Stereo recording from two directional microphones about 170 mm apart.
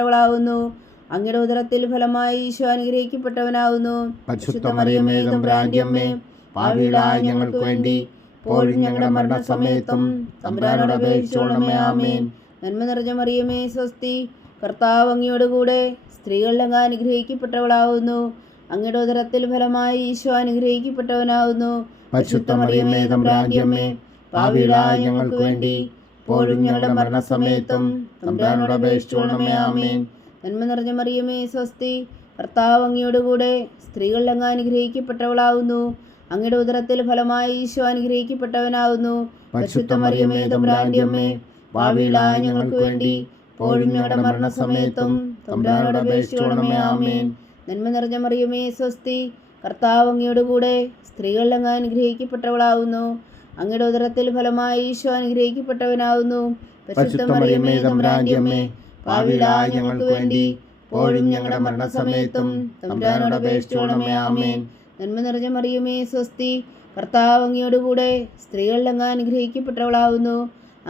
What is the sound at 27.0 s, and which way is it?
Music, 20° left (ahead or behind).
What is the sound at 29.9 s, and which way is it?
Speech, 20° left (ahead or behind).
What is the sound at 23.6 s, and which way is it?
Speech, 20° left (ahead or behind).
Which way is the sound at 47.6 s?
15° left (ahead or behind).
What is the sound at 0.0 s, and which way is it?
Speech, 15° left (ahead or behind).